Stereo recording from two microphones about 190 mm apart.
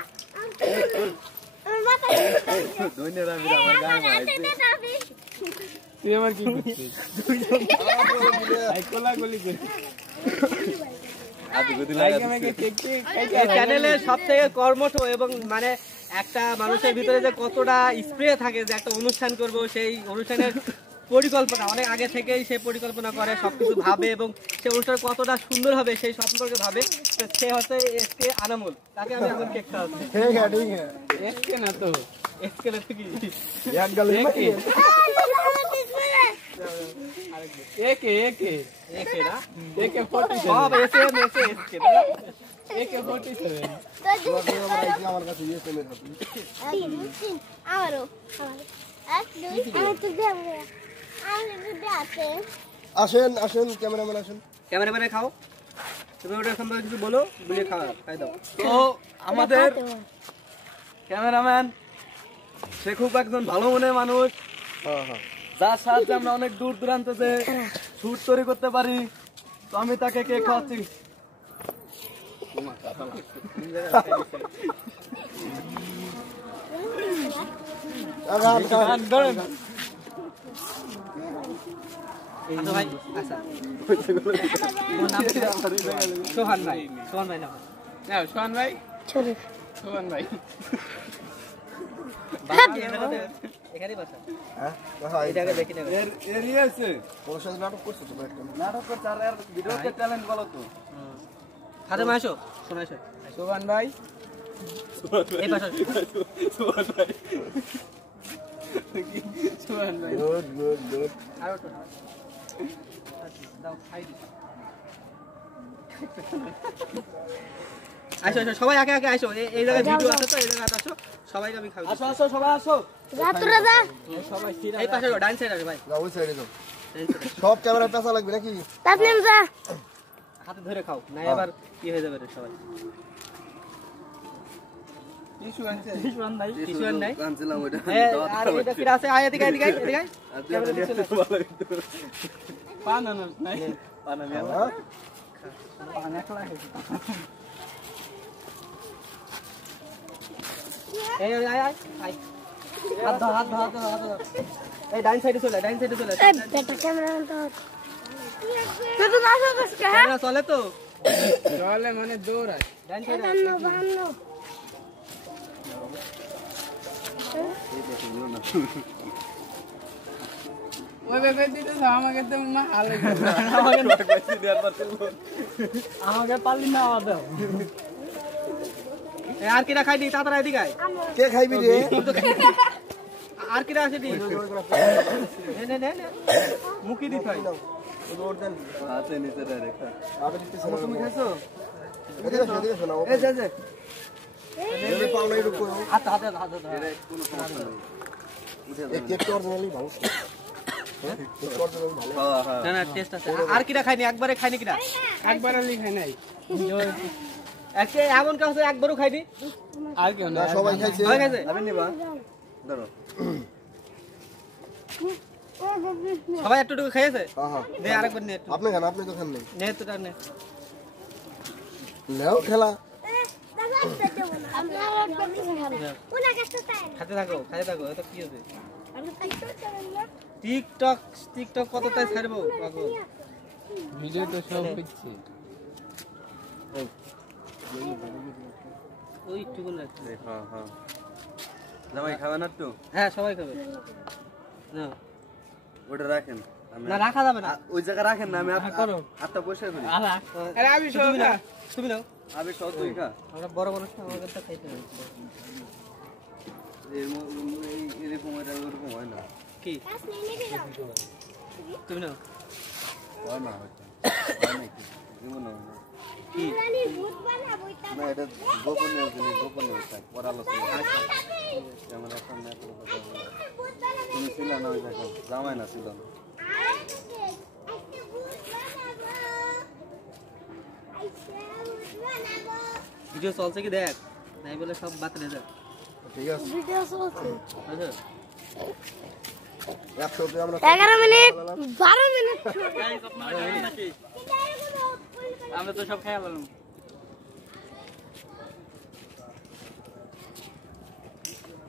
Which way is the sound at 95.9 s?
35° right (ahead or behind).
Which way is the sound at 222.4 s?
20° left (ahead or behind).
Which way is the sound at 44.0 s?
5° right (ahead or behind).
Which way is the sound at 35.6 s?
30° left (ahead or behind).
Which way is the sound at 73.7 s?
10° left (ahead or behind).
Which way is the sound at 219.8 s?
5° left (ahead or behind).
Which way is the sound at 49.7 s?
30° right (ahead or behind).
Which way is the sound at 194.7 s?
10° right (ahead or behind).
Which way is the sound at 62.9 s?
10° right (ahead or behind).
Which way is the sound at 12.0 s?
30° right (ahead or behind).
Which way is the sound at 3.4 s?
35° left (ahead or behind).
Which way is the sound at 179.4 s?
Centre (ahead or behind).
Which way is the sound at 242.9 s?
5° left (ahead or behind).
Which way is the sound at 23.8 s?
5° left (ahead or behind).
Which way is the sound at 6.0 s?
35° right (ahead or behind).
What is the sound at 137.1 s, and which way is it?
Speech, 10° right (ahead or behind).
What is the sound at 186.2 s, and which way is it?
Speech, 10° left (ahead or behind).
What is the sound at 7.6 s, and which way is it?
Speech, 50° left (ahead or behind).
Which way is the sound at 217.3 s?
20° left (ahead or behind).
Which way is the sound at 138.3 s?
5° right (ahead or behind).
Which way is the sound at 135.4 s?
15° right (ahead or behind).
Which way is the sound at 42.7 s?
30° right (ahead or behind).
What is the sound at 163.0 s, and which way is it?
Speech, 60° right (ahead or behind).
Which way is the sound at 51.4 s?
10° left (ahead or behind).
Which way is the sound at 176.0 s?
25° left (ahead or behind).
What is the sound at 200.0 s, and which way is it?
Cough, centre (ahead or behind).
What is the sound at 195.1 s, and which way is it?
Speech, 15° left (ahead or behind).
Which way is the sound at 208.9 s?
5° right (ahead or behind).